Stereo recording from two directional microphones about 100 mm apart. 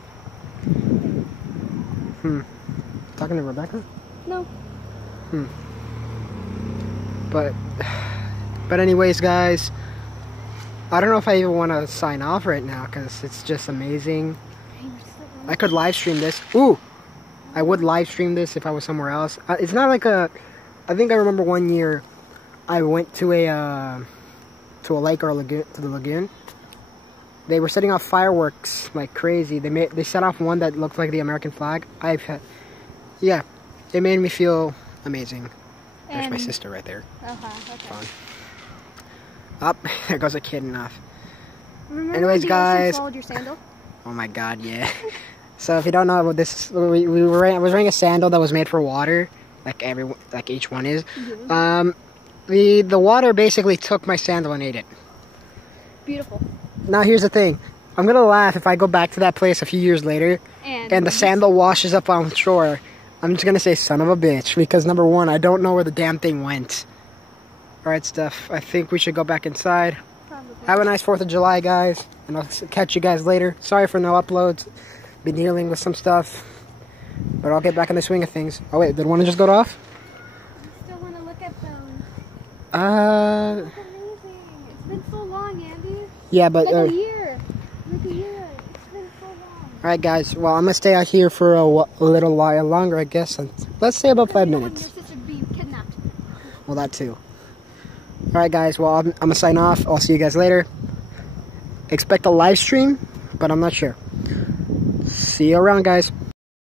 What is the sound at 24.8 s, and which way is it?
Speech, 35° left (ahead or behind).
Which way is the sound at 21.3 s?
20° left (ahead or behind).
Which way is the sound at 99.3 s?
45° right (ahead or behind).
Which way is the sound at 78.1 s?
10° left (ahead or behind).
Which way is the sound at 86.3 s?
30° right (ahead or behind).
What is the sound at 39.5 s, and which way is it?
Speech, 15° left (ahead or behind).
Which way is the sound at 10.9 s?
Centre (ahead or behind).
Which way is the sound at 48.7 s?
5° left (ahead or behind).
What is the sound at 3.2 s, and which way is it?
Speech, 40° left (ahead or behind).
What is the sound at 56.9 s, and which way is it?
Speech, 35° right (ahead or behind).